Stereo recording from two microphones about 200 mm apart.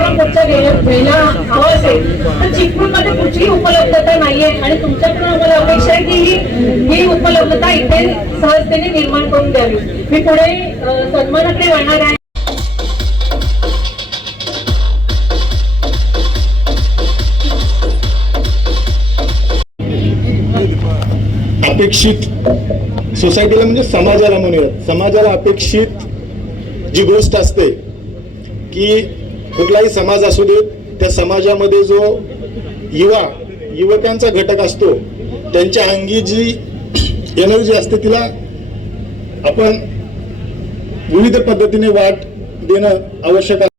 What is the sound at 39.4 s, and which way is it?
A man's voice, 35° right (ahead or behind).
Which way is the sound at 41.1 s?
40° right (ahead or behind).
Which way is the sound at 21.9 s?
35° right (ahead or behind).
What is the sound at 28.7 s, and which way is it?
A man's voice, 40° right (ahead or behind).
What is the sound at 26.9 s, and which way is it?
A man's voice, 40° right (ahead or behind).